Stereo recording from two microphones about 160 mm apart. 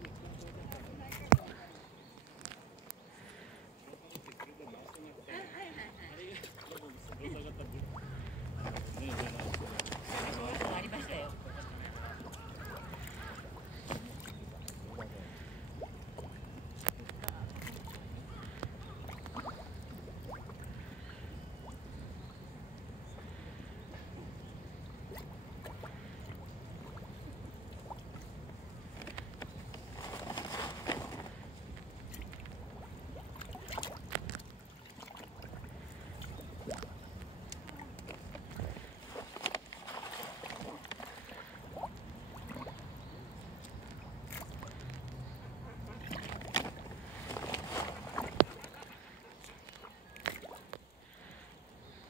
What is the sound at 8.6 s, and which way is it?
Run, 20° left (ahead or behind).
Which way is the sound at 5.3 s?
60° left (ahead or behind).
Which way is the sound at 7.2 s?
55° left (ahead or behind).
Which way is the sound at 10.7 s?
45° left (ahead or behind).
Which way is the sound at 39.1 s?
20° left (ahead or behind).